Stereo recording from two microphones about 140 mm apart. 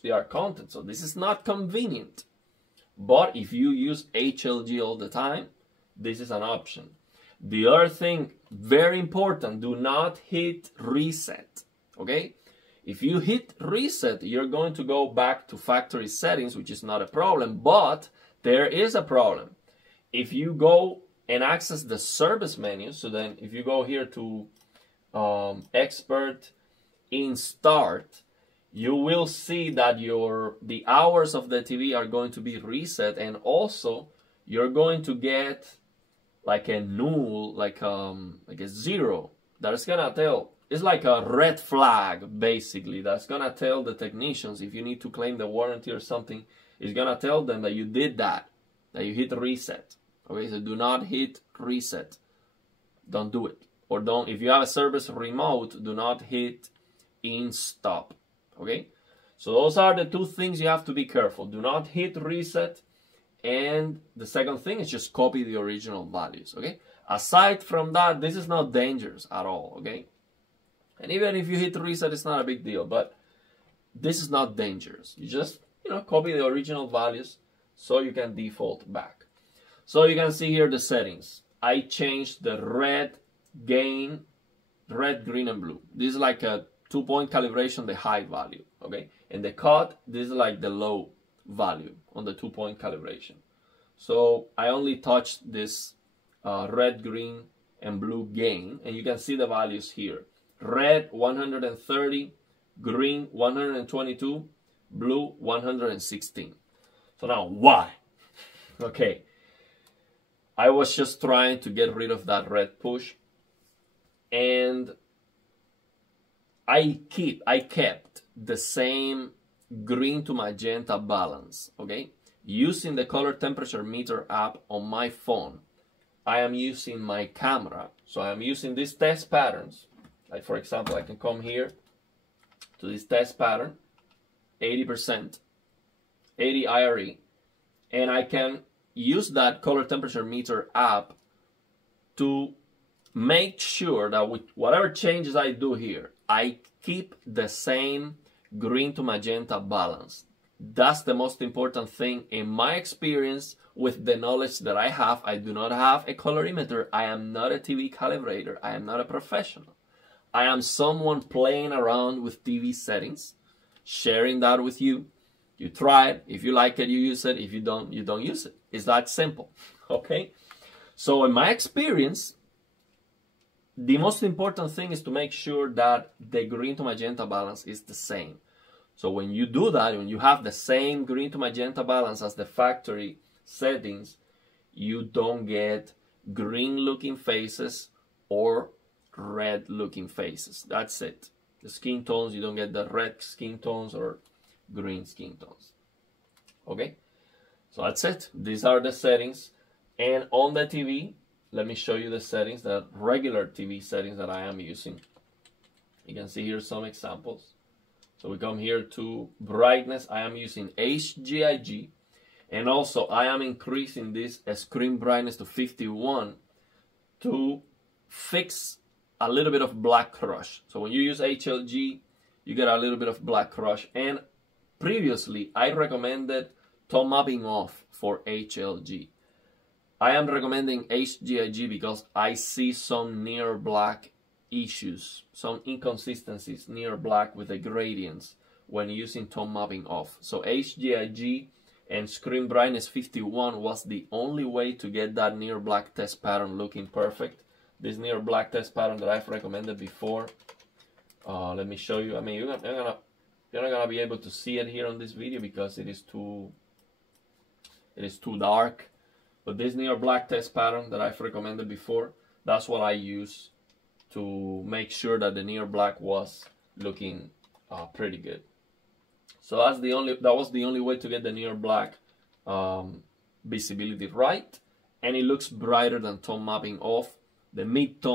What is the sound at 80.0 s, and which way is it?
Speech, 25° right (ahead or behind).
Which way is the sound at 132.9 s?
5° right (ahead or behind).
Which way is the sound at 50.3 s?
25° right (ahead or behind).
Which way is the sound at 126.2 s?
10° right (ahead or behind).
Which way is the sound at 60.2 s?
25° right (ahead or behind).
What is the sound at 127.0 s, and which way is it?
Speech, 25° right (ahead or behind).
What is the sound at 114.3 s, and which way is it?
Speech, 10° right (ahead or behind).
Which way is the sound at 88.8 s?
15° right (ahead or behind).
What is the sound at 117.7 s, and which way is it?
Speech, 20° right (ahead or behind).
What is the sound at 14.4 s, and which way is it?
Speech, 15° right (ahead or behind).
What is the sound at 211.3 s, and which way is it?
Speech, 5° right (ahead or behind).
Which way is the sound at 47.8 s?
25° right (ahead or behind).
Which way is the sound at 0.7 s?
25° right (ahead or behind).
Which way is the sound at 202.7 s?
20° right (ahead or behind).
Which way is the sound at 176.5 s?
20° right (ahead or behind).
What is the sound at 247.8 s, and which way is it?
Speech, 15° right (ahead or behind).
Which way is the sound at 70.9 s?
15° right (ahead or behind).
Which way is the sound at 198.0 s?
25° right (ahead or behind).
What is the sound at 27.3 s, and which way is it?
Speech, 25° right (ahead or behind).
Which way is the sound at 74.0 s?
25° right (ahead or behind).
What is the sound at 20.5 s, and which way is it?
Speech, 20° right (ahead or behind).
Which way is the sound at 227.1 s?
25° right (ahead or behind).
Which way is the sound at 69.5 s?
20° right (ahead or behind).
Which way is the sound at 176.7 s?
30° right (ahead or behind).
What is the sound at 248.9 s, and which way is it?
Speech, 20° right (ahead or behind).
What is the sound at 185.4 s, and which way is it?
Speech, 20° right (ahead or behind).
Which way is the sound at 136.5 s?
10° right (ahead or behind).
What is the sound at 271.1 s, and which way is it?
Speech, 10° right (ahead or behind).